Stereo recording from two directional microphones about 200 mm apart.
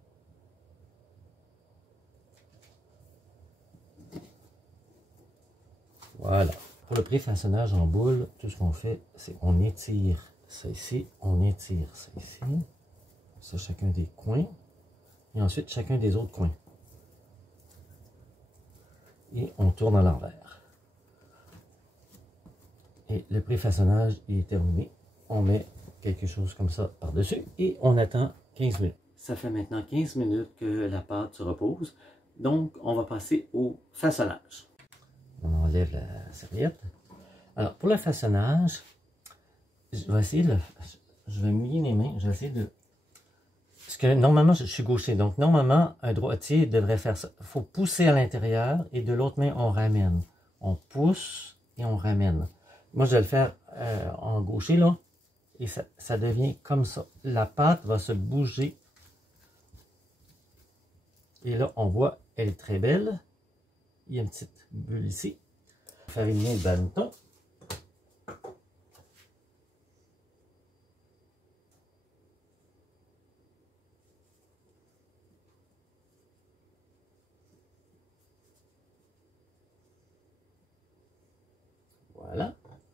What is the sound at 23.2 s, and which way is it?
Speech, 10° right (ahead or behind).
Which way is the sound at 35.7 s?
20° right (ahead or behind).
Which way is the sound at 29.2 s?
Centre (ahead or behind).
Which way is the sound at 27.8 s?
25° right (ahead or behind).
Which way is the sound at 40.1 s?
5° right (ahead or behind).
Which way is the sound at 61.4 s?
15° right (ahead or behind).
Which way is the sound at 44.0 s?
5° right (ahead or behind).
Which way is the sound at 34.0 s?
Centre (ahead or behind).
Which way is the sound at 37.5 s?
10° right (ahead or behind).